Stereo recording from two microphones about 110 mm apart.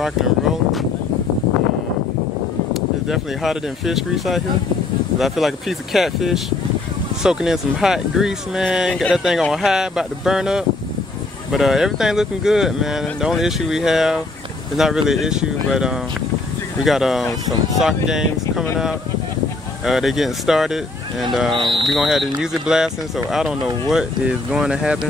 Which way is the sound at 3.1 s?
Centre (ahead or behind).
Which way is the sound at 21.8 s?
Centre (ahead or behind).